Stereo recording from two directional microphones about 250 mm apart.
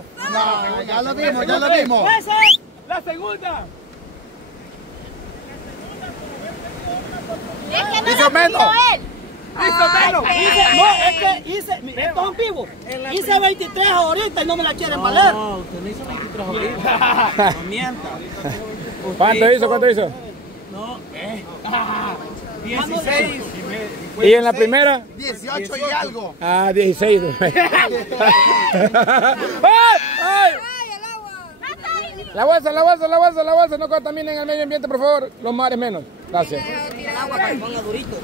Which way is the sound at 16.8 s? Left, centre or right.
Left.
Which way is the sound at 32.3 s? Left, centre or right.
Centre.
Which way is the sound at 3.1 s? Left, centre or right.
Left.